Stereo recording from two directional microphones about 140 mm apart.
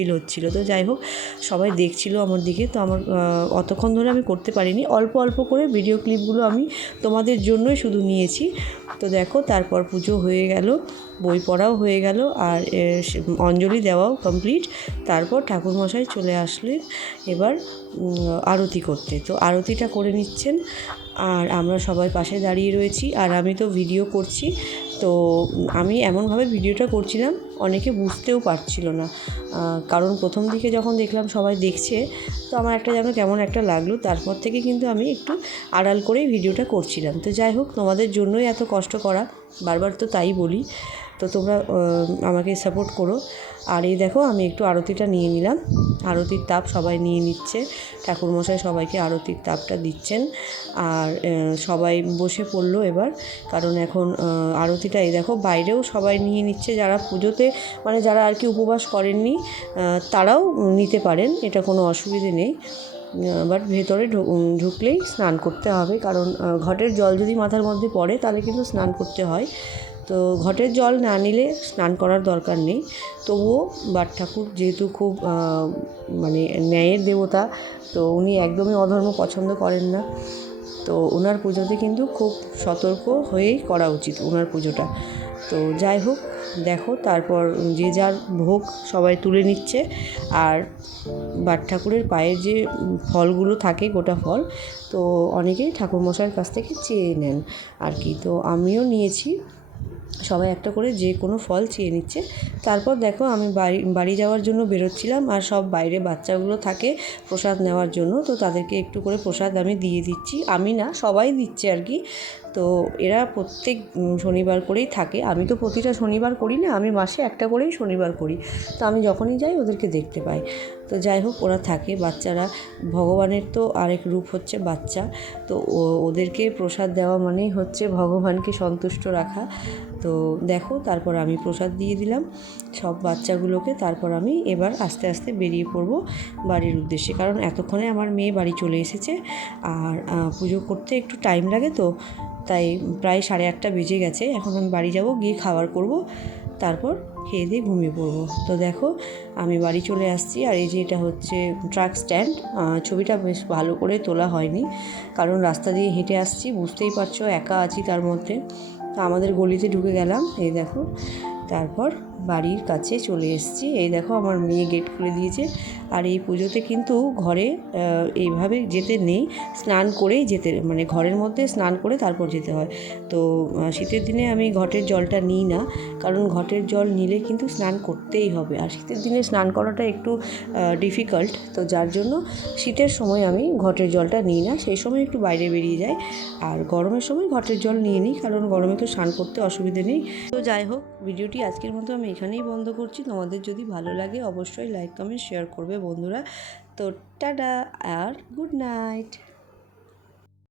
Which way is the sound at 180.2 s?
40° right (ahead or behind).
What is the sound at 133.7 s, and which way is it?
A woman's voice, 40° right (ahead or behind).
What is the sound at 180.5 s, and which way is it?
A woman's voice, 55° right (ahead or behind).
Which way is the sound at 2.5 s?
50° right (ahead or behind).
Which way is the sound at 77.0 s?
30° right (ahead or behind).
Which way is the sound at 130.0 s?
40° right (ahead or behind).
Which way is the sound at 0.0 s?
50° right (ahead or behind).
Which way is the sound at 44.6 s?
40° right (ahead or behind).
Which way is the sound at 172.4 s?
50° right (ahead or behind).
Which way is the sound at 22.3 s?
45° right (ahead or behind).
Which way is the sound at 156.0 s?
35° right (ahead or behind).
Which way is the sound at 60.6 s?
30° right (ahead or behind).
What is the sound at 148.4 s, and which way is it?
A woman's voice, 40° right (ahead or behind).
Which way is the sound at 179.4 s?
15° right (ahead or behind).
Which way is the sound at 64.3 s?
25° right (ahead or behind).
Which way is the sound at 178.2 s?
40° right (ahead or behind).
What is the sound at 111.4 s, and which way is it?
Speech, 35° right (ahead or behind).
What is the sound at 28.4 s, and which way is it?
A woman's voice, 35° right (ahead or behind).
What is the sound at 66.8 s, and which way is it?
Speech, 25° right (ahead or behind).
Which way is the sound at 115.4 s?
20° right (ahead or behind).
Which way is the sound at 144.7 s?
50° right (ahead or behind).